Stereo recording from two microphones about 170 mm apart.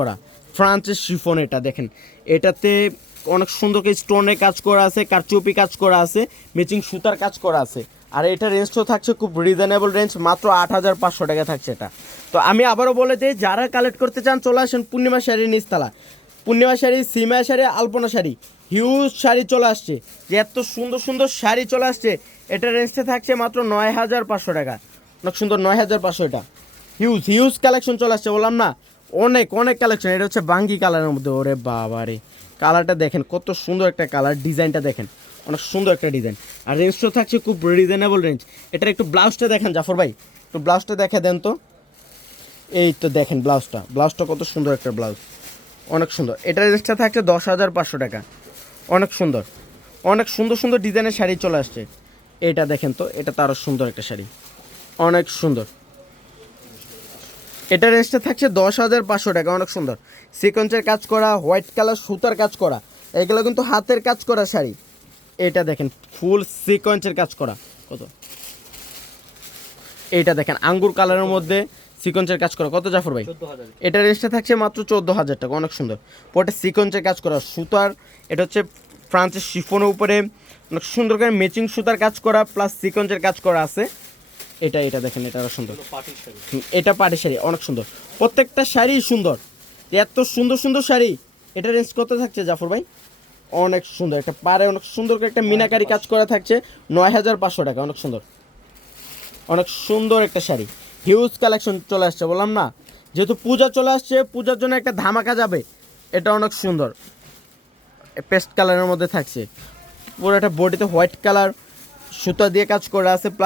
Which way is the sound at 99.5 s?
35° left (ahead or behind).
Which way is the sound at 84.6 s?
35° left (ahead or behind).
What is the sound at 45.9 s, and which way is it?
Speech, 30° left (ahead or behind).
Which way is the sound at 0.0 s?
30° left (ahead or behind).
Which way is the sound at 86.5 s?
35° left (ahead or behind).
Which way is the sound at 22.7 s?
10° left (ahead or behind).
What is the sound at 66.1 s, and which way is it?
Speech, 45° left (ahead or behind).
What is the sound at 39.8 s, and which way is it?
Speech, 25° left (ahead or behind).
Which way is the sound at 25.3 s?
30° left (ahead or behind).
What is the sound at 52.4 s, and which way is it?
Speech, 30° left (ahead or behind).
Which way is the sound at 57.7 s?
20° left (ahead or behind).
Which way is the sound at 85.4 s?
45° left (ahead or behind).